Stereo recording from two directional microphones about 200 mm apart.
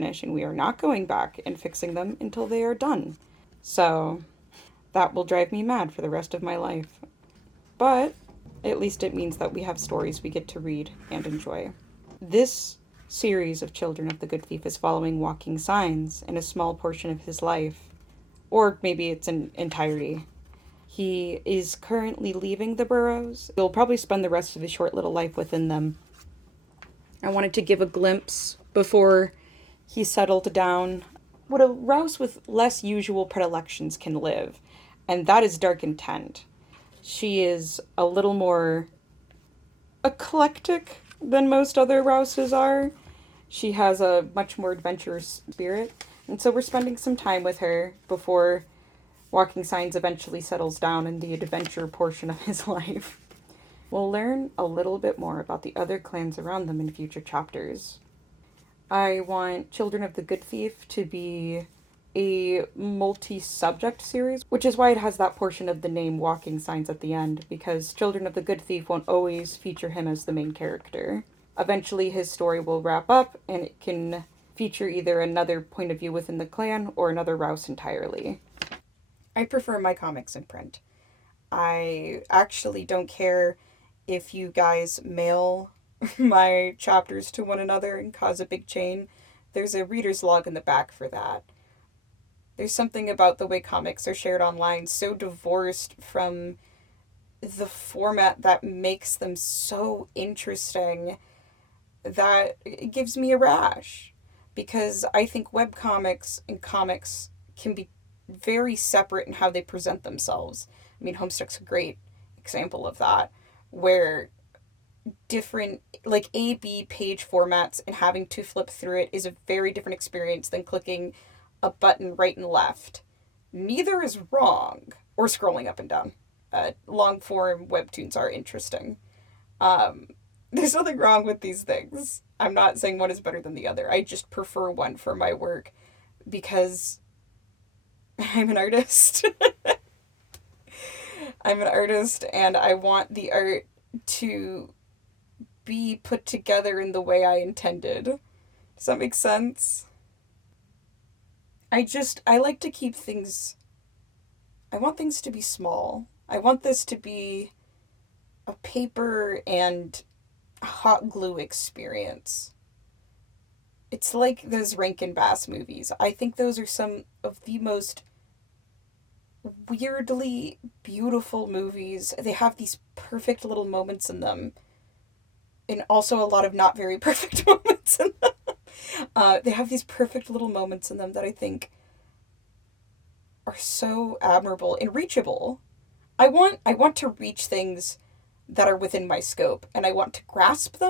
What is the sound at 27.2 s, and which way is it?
A woman's voice, 35° right (ahead or behind).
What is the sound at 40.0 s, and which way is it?
Speech, centre (ahead or behind).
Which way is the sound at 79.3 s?
40° left (ahead or behind).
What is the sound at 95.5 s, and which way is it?
A woman's voice, 40° left (ahead or behind).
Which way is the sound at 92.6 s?
40° left (ahead or behind).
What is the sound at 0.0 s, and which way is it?
Speech, 5° right (ahead or behind).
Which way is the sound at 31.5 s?
15° right (ahead or behind).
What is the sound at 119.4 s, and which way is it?
Speech, 40° left (ahead or behind).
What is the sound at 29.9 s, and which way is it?
Speech, 10° right (ahead or behind).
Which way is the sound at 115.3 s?
40° left (ahead or behind).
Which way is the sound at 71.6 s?
10° right (ahead or behind).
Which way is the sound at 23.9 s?
5° right (ahead or behind).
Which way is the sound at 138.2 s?
40° left (ahead or behind).